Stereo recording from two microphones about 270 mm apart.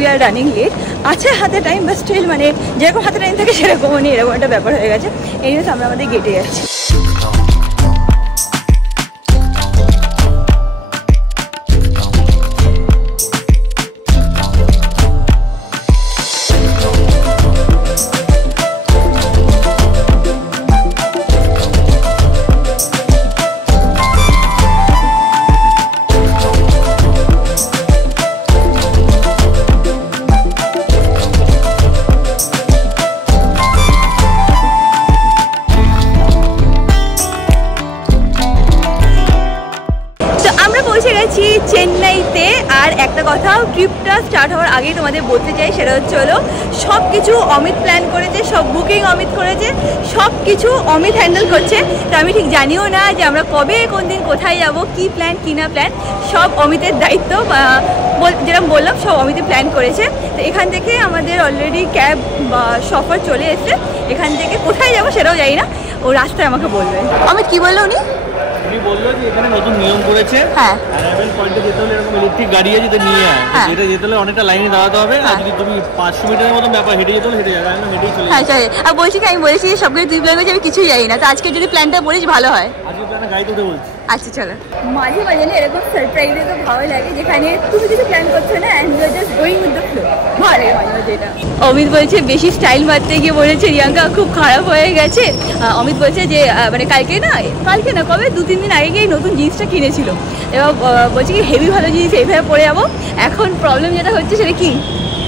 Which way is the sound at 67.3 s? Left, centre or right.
Centre.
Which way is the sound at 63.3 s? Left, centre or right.
Centre.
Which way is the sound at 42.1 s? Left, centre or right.
Centre.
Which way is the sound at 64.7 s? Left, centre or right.
Centre.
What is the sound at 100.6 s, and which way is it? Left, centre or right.
Speech, centre.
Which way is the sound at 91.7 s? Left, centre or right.
Centre.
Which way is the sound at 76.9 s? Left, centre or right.
Centre.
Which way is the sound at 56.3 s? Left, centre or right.
Centre.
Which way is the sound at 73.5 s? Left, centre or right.
Centre.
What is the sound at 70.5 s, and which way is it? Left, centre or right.
A woman's voice, centre.